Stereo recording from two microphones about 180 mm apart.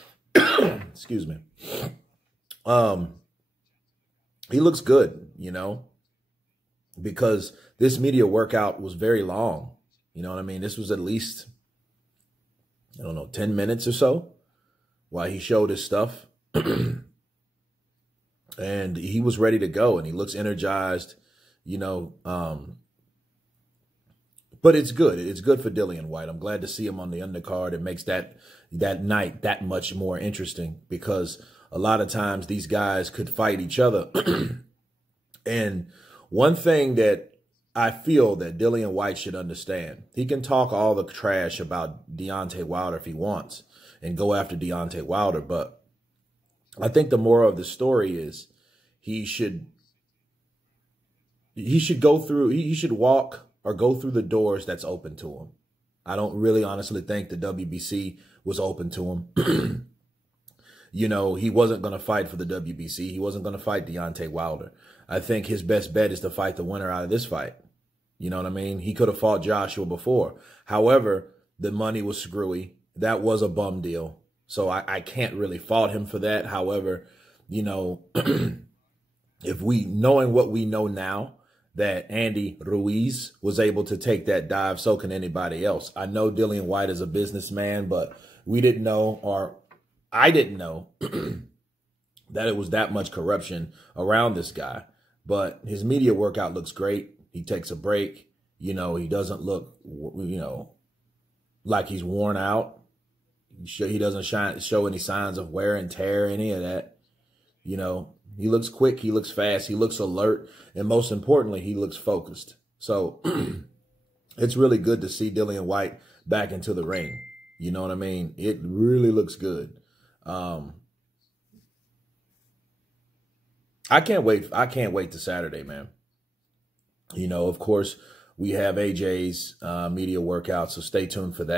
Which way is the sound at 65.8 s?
Centre (ahead or behind).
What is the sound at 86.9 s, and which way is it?
Speech, 20° left (ahead or behind).